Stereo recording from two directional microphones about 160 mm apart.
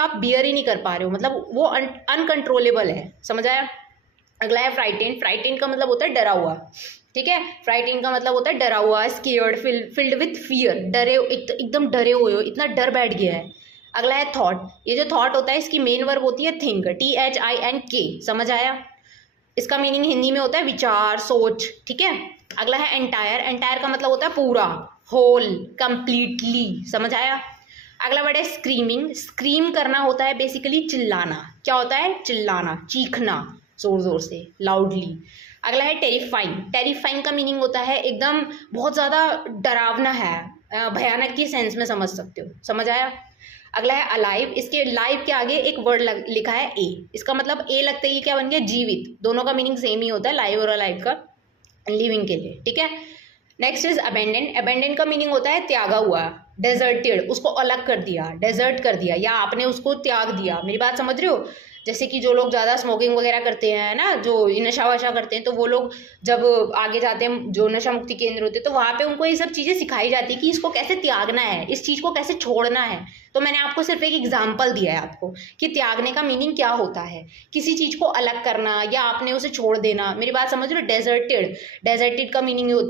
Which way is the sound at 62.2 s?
20° right (ahead or behind).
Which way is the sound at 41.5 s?
20° right (ahead or behind).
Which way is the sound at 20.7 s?
20° right (ahead or behind).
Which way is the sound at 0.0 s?
20° right (ahead or behind).